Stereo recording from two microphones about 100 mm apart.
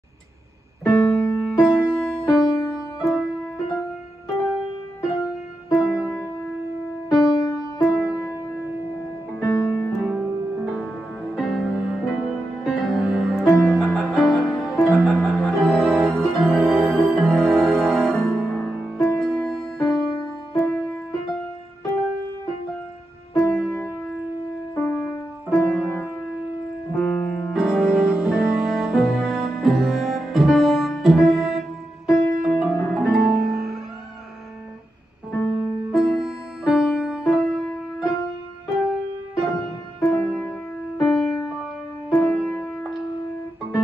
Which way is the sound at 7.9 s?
10° right (ahead or behind).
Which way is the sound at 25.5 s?
5° left (ahead or behind).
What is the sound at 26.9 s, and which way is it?
Music, 10° left (ahead or behind).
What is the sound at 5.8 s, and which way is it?
Music, 5° right (ahead or behind).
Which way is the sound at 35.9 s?
Centre (ahead or behind).